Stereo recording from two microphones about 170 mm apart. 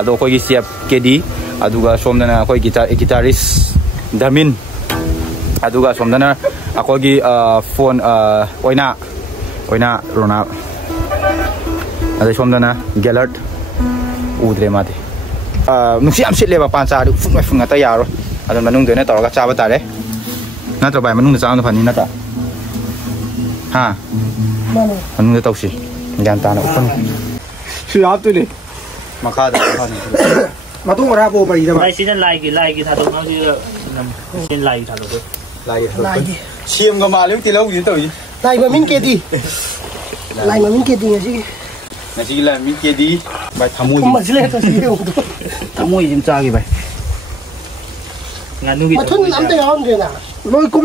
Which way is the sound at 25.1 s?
5° right (ahead or behind).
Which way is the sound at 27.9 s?
10° right (ahead or behind).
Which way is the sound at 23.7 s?
5° right (ahead or behind).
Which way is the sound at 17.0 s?
Centre (ahead or behind).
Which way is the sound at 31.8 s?
50° right (ahead or behind).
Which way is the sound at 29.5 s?
5° right (ahead or behind).